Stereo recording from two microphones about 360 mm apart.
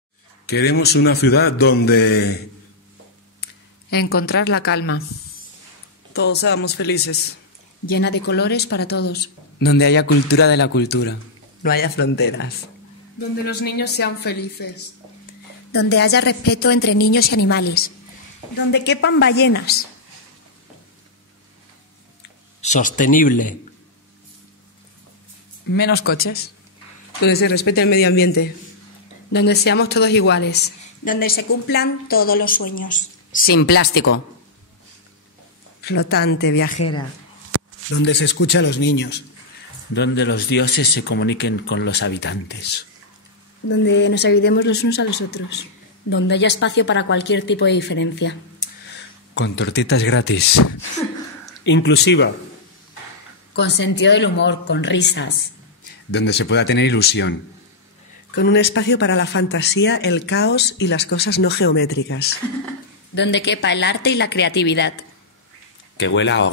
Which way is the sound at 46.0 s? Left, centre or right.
Left.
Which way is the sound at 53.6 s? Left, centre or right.
Left.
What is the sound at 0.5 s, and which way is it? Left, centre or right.
Speech, left.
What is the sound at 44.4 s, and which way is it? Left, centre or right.
Speech, left.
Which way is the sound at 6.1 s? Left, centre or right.
Left.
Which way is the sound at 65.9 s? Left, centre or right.
Left.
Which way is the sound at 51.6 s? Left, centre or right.
Left.